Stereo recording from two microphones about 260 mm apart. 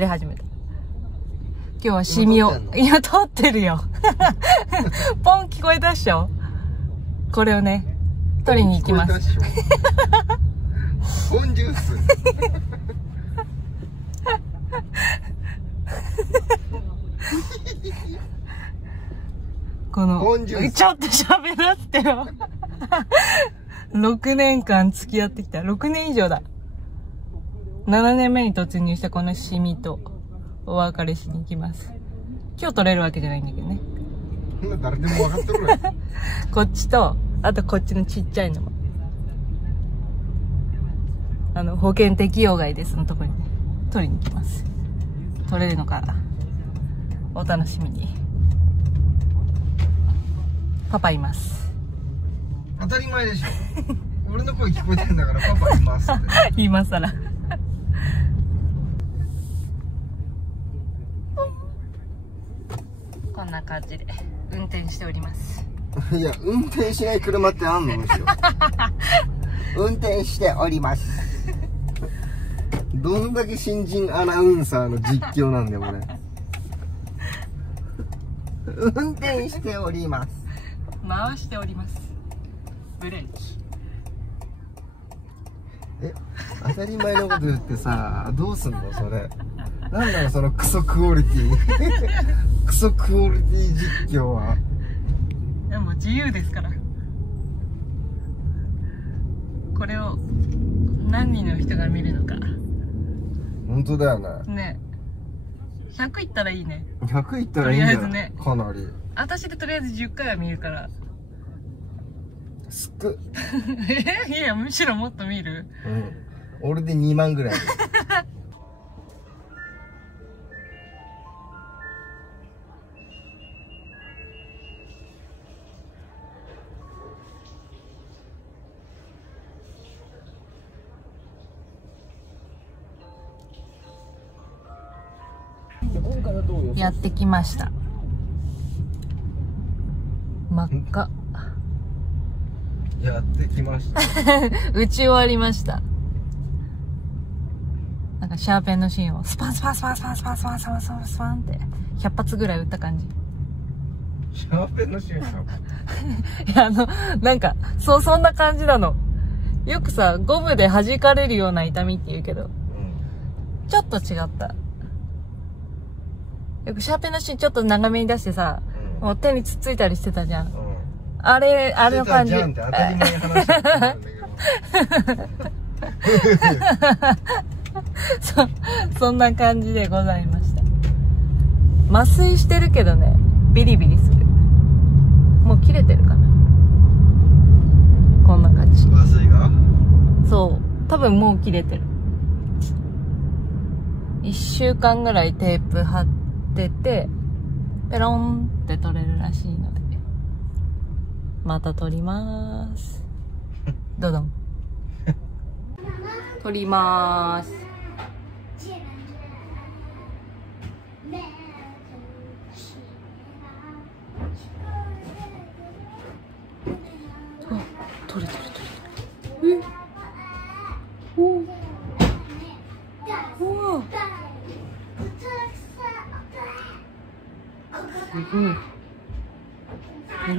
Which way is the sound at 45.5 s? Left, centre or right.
Centre.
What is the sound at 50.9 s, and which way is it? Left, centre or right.
Speech, centre.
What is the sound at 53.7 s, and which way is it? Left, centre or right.
Speech, centre.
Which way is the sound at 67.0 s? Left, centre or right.
Centre.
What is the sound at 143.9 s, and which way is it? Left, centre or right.
Speech, centre.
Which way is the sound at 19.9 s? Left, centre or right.
Centre.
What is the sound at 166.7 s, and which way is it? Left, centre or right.
Speech, centre.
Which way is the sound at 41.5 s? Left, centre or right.
Centre.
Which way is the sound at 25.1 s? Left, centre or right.
Centre.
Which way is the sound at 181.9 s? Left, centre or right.
Centre.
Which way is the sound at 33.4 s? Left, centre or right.
Centre.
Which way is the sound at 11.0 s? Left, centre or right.
Centre.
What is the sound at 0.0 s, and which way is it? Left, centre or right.
Speech, centre.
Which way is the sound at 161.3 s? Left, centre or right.
Centre.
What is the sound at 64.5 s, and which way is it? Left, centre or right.
Speech, centre.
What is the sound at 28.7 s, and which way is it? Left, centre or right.
Speech, centre.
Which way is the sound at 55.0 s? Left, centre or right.
Centre.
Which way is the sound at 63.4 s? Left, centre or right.
Centre.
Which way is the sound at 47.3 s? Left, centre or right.
Centre.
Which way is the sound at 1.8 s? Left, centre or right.
Centre.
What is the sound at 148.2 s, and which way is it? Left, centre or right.
Speech, centre.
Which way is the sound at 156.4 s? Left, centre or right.
Centre.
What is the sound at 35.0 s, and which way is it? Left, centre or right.
Speech, centre.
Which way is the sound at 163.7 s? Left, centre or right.
Centre.